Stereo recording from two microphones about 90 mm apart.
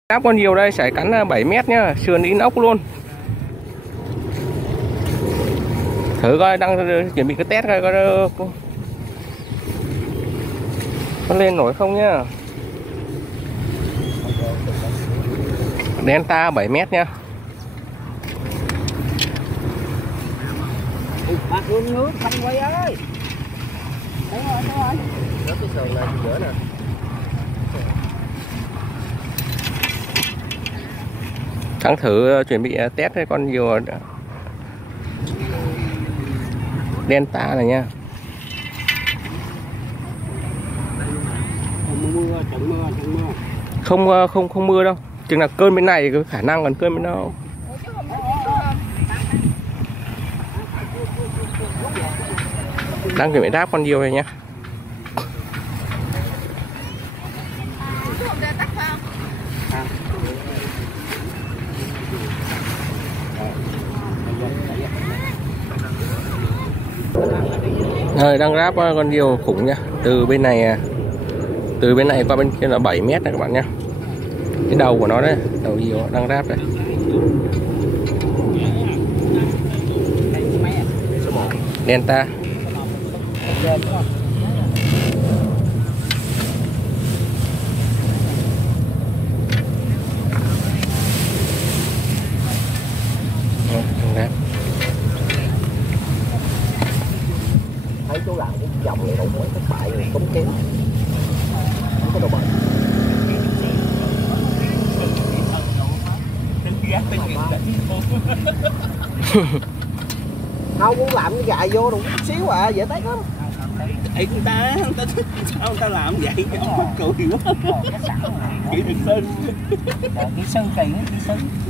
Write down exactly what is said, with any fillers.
Đáp còn nhiều đây, sải cắn bảy mét nhá, sườn inox luôn. Thử coi, đang chuẩn bị cái test coi có, có lên nổi không nhá. Delta bảy mét nhá. Mặt luôn nước không quay ơi. Đấy rồi, đấy rồi. Đó cái sườn này giữa nè. Thắng thử chuẩn bị test cái con nhiều Delta này nha. Không không không mưa đâu. Chừng là cơn bên này có khả năng, còn cơn bên đâu. Đang chuẩn bị đáp con nhiều này nhá. Rồi đang ráp con điều khủng nhá. Từ bên này từ bên này qua bên kia là bảy mét này các bạn nhá. Cái đầu của nó đấy, đầu nhiều đang ráp đây. Delta. Thấy chú làm cái dòng này đầu mỗi thất bại rồi tốn kém, không có đồ bền. Không muốn làm cái gài vô đủ chút xíu à, dễ tét lắm. Ê người ta, người ta sao người ta làm vậy cho mắc cười quá. Kỹ thuật sơn. Kỹ sư kỹ, kỹ sư.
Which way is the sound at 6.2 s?
Centre (ahead or behind).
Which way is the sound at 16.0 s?
Centre (ahead or behind).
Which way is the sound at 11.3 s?
10° right (ahead or behind).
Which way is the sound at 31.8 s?
5° left (ahead or behind).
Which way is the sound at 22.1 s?
35° left (ahead or behind).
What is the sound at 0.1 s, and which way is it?
Speech, 15° left (ahead or behind).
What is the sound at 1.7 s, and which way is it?
Speech, 15° left (ahead or behind).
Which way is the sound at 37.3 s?
5° left (ahead or behind).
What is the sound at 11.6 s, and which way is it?
Speech, 25° right (ahead or behind).